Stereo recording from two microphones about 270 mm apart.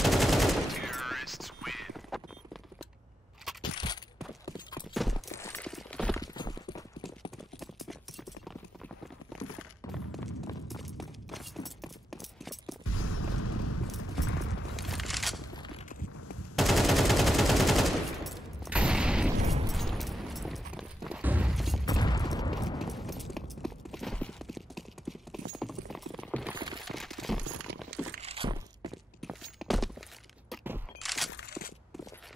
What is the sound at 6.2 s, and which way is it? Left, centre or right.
Clip-clop, centre.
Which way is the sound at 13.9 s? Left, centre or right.
Left.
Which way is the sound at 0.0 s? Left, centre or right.
Centre.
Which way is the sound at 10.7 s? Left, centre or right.
Centre.